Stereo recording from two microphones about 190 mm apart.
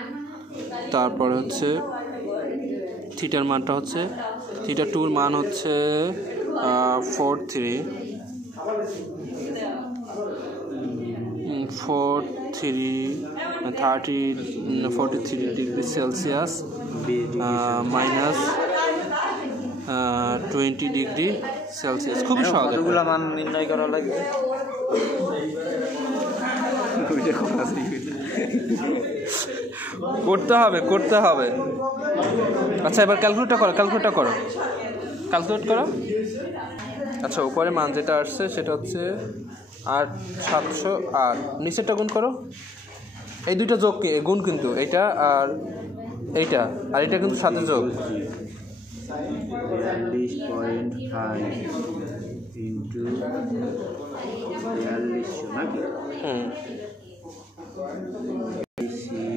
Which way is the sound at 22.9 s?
20° left (ahead or behind).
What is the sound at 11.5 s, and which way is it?
Speech, 20° right (ahead or behind).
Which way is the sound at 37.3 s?
10° right (ahead or behind).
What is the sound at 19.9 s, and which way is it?
Speech, 15° right (ahead or behind).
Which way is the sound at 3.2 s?
20° right (ahead or behind).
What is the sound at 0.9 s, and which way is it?
Speech, 20° right (ahead or behind).